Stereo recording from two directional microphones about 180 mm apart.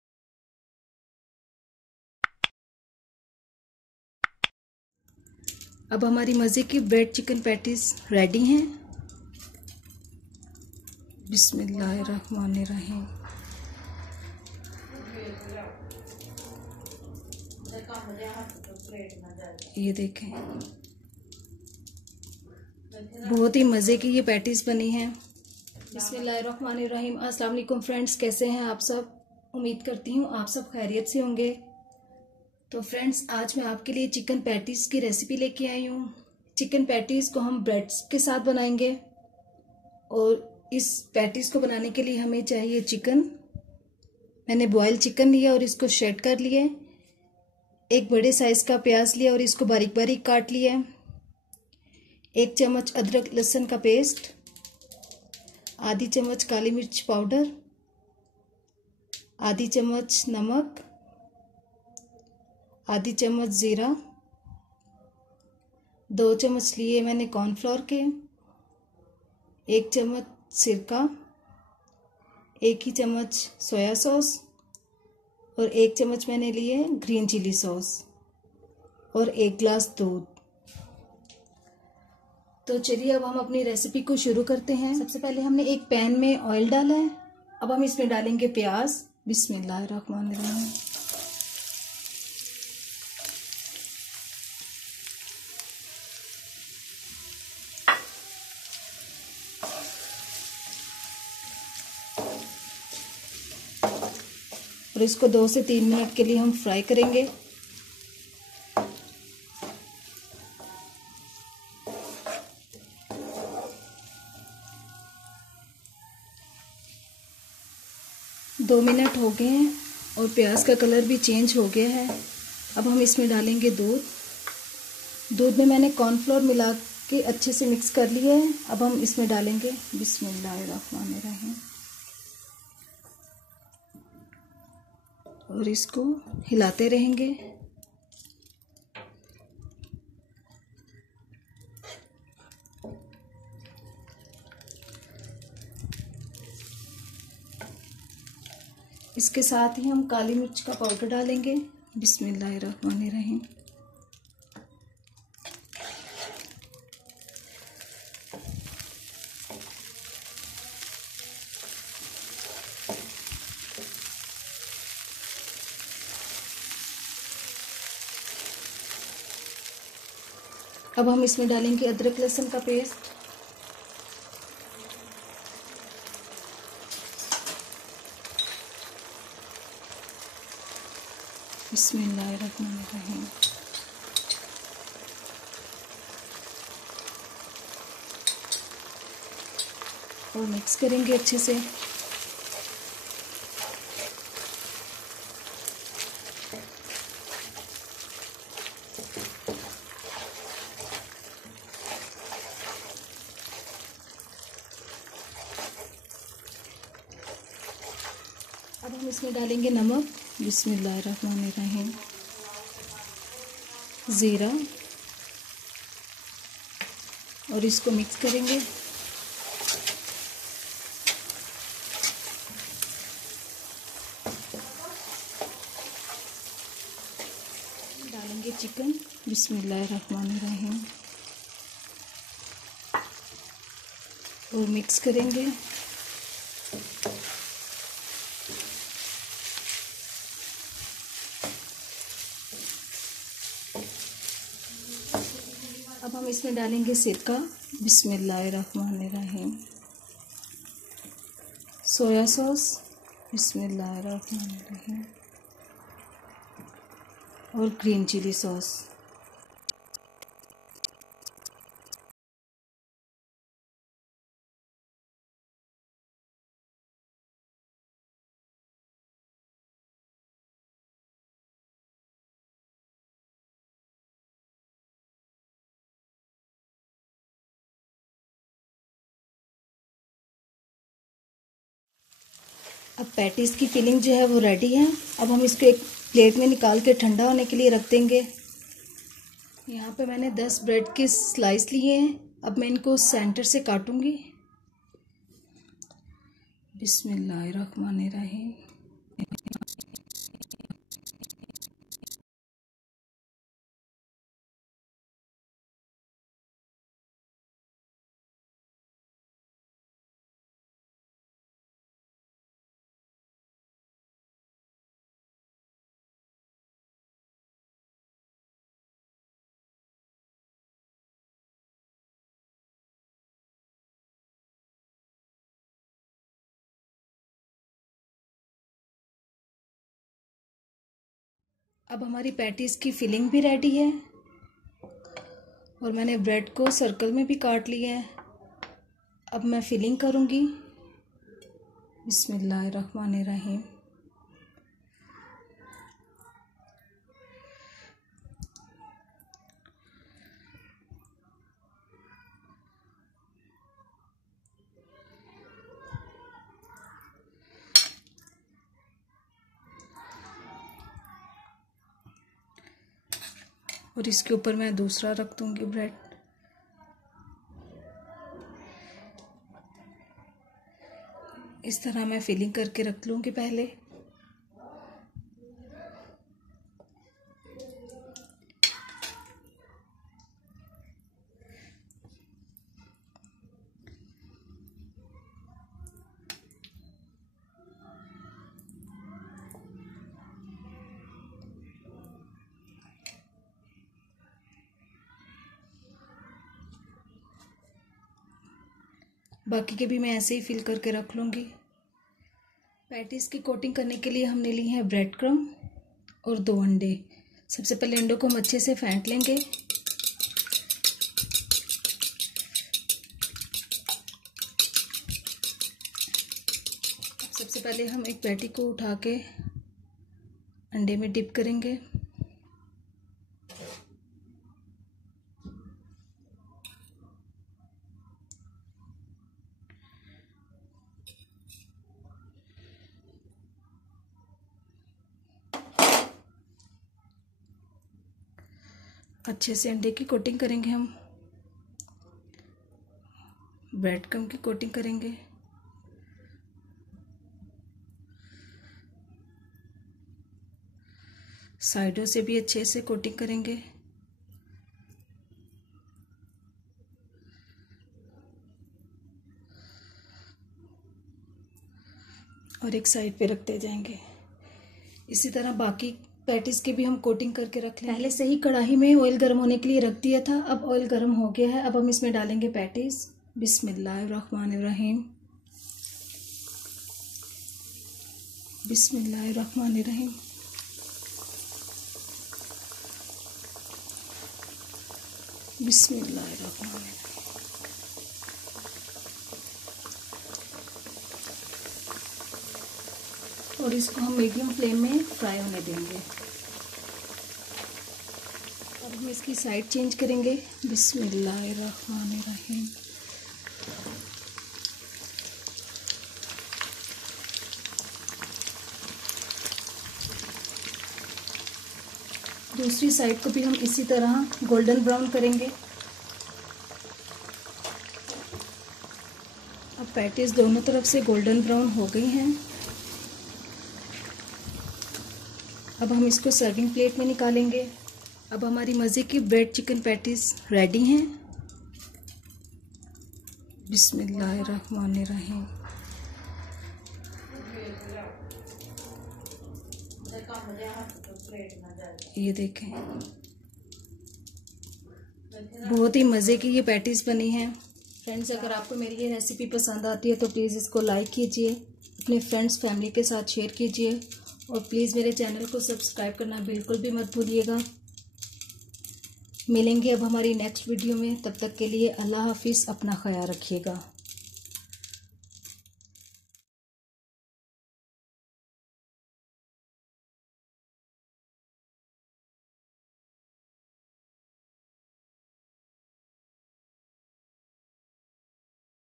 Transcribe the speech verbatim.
अब हमारी मज़े की ब्रेड चिकन पैटीज रेडी हैं। बिस्मिल्लाहिर्रहमानिर्रहीम। ये देखें, बहुत ही मज़े की ये पैटीज बनी हैं। बिस्मिल्लाहिर्रहमानिर्रहीम। अस्सलाम वालेकुम फ्रेंड्स, कैसे हैं आप सब? उम्मीद करती हूँ आप सब खैरियत से होंगे। तो फ्रेंड्स, आज मैं आपके लिए चिकन पैटीज़ की रेसिपी लेके आई हूँ। चिकन पैटीज़ को हम ब्रेड्स के साथ बनाएंगे और इस पैटीज़ को बनाने के लिए हमें चाहिए चिकन। मैंने बॉयल चिकन लिया और इसको शेड कर लिया। एक बड़े साइज़ का प्याज लिया और इसको बारीक बारीक काट लिया। एक चम्मच अदरक लहसुन का पेस्ट, आधी चम्मच काली मिर्च पाउडर, आधी चम्मच नमक, आधी चम्मच ज़ीरा, दो चम्मच लिए मैंने कॉर्नफ्लोर के, एक चम्मच सिरका, एक ही चम्मच सोया सॉस और एक चम्मच मैंने लिए ग्रीन चिली सॉस और एक गिलास दूध। तो चलिए अब हम अपनी रेसिपी को शुरू करते हैं। सबसे पहले हमने एक पैन में ऑयल डाला है। अब हम इसमें डालेंगे प्याज। बिस्मिल्लाहिर्रहमानिर्रहीम। और इसको दो से तीन मिनट के लिए हम फ्राई करेंगे। दो मिनट हो गए हैं और प्याज का कलर भी चेंज हो गया है। अब हम इसमें डालेंगे दूध। दूध में मैंने कॉर्नफ्लोर मिला के अच्छे से मिक्स कर लिया है। अब हम इसमें डालेंगे बिस्मिल्लाहिर्रहमानिर्रहीम और इसको हिलाते रहेंगे। इसके साथ ही हम काली मिर्च का पाउडर डालेंगे। बिस्मिल्लाहिर्रहमानिर्रहीम। अब हम इसमें डालेंगे अदरक लहसुन का पेस्ट, बिस्मिल्लाहिर्रहमानिर्रहीम। और मिक्स करेंगे अच्छे से। अब हम इसमें डालेंगे नमक, बिस्मिल्लाहिर्रहमानिर्रहीम, ज़ीरा, और इसको मिक्स करेंगे। डालेंगे चिकन, बिस्मिल्लाहिर्रहमानिर्रहीम, और मिक्स करेंगे। अब हम इसमें डालेंगे सिरका, बिस्मिल्लाहिर्रहमानिर्रहीम, सोया सॉस, बिस्मिल्लाहिर्रहमानिर्रहीम, और ग्रीन चिली सॉस। अब पैटीज़ की फिलिंग जो है वो रेडी है। अब हम इसको एक प्लेट में निकाल के ठंडा होने के लिए रख देंगे। यहाँ पे मैंने दस ब्रेड के स्लाइस लिए हैं। अब मैं इनको सेंटर से काटूंगी, बिस्मिल्लाहिर्रहमानिर्रहीम। अब हमारी पैटीज की फिलिंग भी रेडी है और मैंने ब्रेड को सर्कल में भी काट लिया है। अब मैं फिलिंग करूँगी। बिस्मिल्लाहिर्रहमानिर्रहीम। और इसके ऊपर मैं दूसरा रख दूंगी ब्रेड। इस तरह मैं फिलिंग करके रख लूंगी पहले। बाकी के भी मैं ऐसे ही फिल करके रख लूँगी। पैटीज़ की कोटिंग करने के लिए हमने ली है ब्रेड क्रम और दो अंडे। सबसे पहले अंडों को हम अच्छे से फेंट लेंगे। सबसे पहले हम एक पैटी को उठा के अंडे में डिप करेंगे। अच्छे से अंडे की कोटिंग करेंगे हम। ब्रेड क्रम्ब की कोटिंग करेंगे। साइडों से भी अच्छे से कोटिंग करेंगे। और एक साइड पे रखते जाएंगे। इसी तरह बाकी पैटीज की भी हम कोटिंग करके रख लें। पहले से ही कढ़ाई में ऑयल गर्म होने के लिए रख दिया था। अब ऑयल गर्म हो गया है। अब हम इसमें डालेंगे पैटीज। बिस्मिल्लाहिर्रहमानिर्रहीम। बिस्मिल्लाहिर्रहमानिर्रहीम। बिस्मिल्लाहिर्रहमानिर्रहीम। और इसको हम मीडियम फ्लेम में फ्राई होने देंगे। और हम इसकी साइड चेंज करेंगे। बिस्मिल्लाहिर्रहमानिर्रहीम। दूसरी साइड को भी हम इसी तरह गोल्डन ब्राउन करेंगे। अब पैटीज दोनों तरफ से गोल्डन ब्राउन हो गई हैं। अब हम इसको सर्विंग प्लेट में निकालेंगे। अब हमारी मज़े की ब्रेड चिकन पैटीज रेडी हैं। बिस्मिल्लाहिर्रहमानिर्रहीम। ये देखें, बहुत ही मज़े की ये पैटीज बनी हैं। फ्रेंड्स, अगर आपको मेरी ये रेसिपी पसंद आती है तो प्लीज़ इसको लाइक कीजिए, अपने फ्रेंड्स फैमिली के साथ शेयर कीजिए और प्लीज़ मेरे चैनल को सब्सक्राइब करना बिल्कुल भी मत भूलिएगा। मिलेंगे अब हमारी नेक्स्ट वीडियो में। तब तक के लिए अल्लाह हाफिज़। अपना ख्याल रखिएगा।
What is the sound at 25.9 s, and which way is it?
A woman's voice, 30° left (ahead or behind).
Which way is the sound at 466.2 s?
25° left (ahead or behind).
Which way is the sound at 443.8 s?
60° left (ahead or behind).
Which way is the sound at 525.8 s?
55° left (ahead or behind).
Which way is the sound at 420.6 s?
60° left (ahead or behind).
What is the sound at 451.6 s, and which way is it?
Speech, 55° left (ahead or behind).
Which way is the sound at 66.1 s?
40° left (ahead or behind).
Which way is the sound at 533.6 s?
60° left (ahead or behind).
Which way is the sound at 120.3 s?
55° left (ahead or behind).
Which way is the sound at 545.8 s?
60° left (ahead or behind).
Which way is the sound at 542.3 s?
55° left (ahead or behind).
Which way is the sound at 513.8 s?
25° right (ahead or behind).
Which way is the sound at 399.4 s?
50° left (ahead or behind).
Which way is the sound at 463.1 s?
35° left (ahead or behind).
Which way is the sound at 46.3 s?
45° left (ahead or behind).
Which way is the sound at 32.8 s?
55° left (ahead or behind).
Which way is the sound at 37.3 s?
25° left (ahead or behind).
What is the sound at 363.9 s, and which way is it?
Speech, 55° left (ahead or behind).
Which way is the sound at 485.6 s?
55° left (ahead or behind).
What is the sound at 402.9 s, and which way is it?
A woman's voice, 60° left (ahead or behind).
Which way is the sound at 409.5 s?
Centre (ahead or behind).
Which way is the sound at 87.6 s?
Centre (ahead or behind).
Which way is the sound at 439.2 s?
55° left (ahead or behind).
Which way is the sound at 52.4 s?
45° left (ahead or behind).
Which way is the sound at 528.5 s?
60° left (ahead or behind).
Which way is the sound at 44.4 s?
45° left (ahead or behind).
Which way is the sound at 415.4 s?
Centre (ahead or behind).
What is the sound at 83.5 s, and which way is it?
A woman's voice, 25° left (ahead or behind).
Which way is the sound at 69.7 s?
40° left (ahead or behind).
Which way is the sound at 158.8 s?
5° left (ahead or behind).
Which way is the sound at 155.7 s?
Centre (ahead or behind).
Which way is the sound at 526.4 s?
45° left (ahead or behind).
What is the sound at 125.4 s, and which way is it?
Speech, 30° left (ahead or behind).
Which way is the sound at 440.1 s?
60° left (ahead or behind).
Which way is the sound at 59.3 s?
45° left (ahead or behind).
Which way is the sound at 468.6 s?
45° left (ahead or behind).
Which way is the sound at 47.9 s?
50° left (ahead or behind).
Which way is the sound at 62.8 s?
45° left (ahead or behind).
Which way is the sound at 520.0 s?
55° left (ahead or behind).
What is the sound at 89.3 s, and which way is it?
A woman's voice, 25° left (ahead or behind).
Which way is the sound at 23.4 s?
60° left (ahead or behind).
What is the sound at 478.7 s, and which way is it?
Speech, 55° left (ahead or behind).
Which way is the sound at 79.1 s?
45° left (ahead or behind).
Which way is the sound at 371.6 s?
50° left (ahead or behind).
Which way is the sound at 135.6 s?
60° left (ahead or behind).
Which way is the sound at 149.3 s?
50° left (ahead or behind).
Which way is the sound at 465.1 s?
55° left (ahead or behind).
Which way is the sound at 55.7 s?
45° left (ahead or behind).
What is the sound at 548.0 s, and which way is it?
A woman's voice, 35° left (ahead or behind).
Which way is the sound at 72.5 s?
40° left (ahead or behind).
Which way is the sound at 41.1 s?
55° left (ahead or behind).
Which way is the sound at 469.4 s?
30° left (ahead or behind).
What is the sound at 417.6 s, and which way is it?
Speech, 60° left (ahead or behind).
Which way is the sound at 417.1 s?
Centre (ahead or behind).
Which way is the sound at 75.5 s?
40° left (ahead or behind).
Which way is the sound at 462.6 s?
55° left (ahead or behind).